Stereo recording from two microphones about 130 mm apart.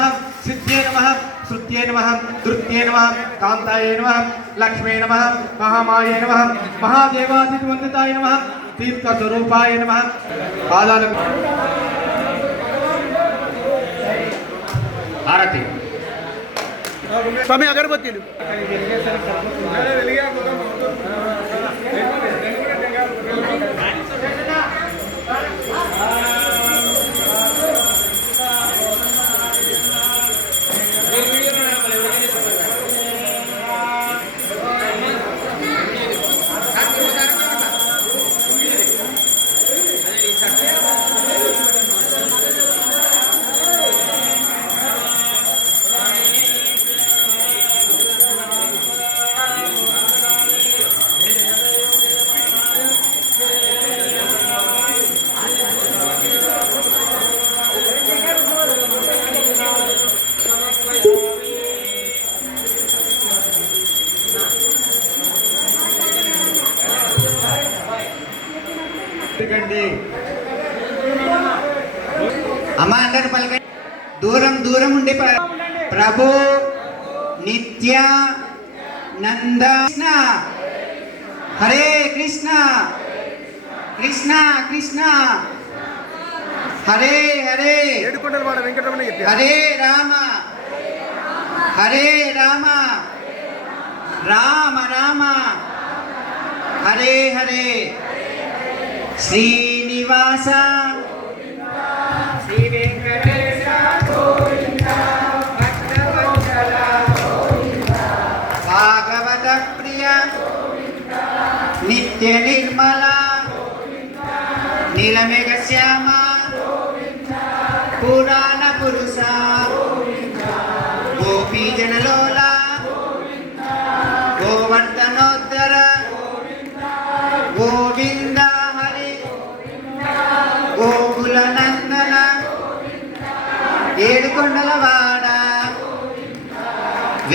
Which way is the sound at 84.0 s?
65° right (ahead or behind).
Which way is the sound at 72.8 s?
60° right (ahead or behind).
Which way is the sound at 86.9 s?
65° right (ahead or behind).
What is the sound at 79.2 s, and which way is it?
A man's voice, 85° right.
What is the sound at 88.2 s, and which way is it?
A man's voice, 25° right (ahead or behind).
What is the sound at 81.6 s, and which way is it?
A man's voice, 65° right (ahead or behind).